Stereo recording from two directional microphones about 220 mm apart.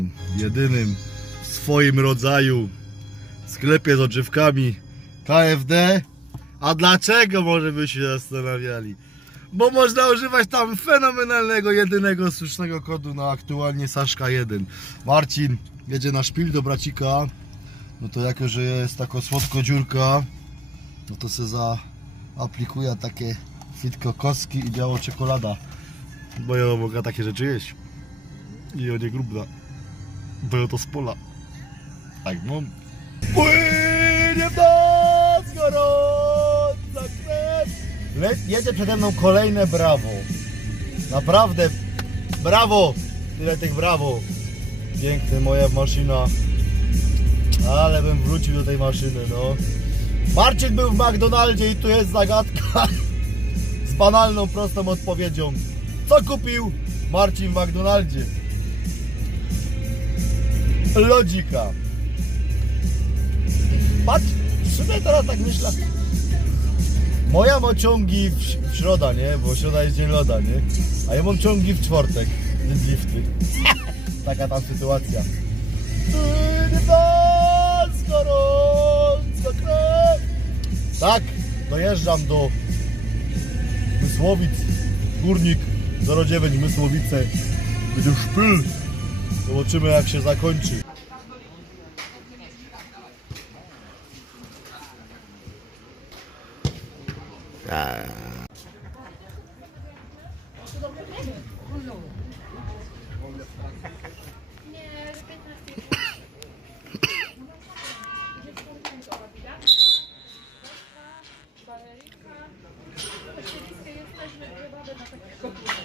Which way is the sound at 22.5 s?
20° right (ahead or behind).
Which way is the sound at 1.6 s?
5° left (ahead or behind).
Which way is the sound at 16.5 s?
25° right (ahead or behind).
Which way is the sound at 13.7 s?
10° left (ahead or behind).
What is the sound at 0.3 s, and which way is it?
Speech, 15° left (ahead or behind).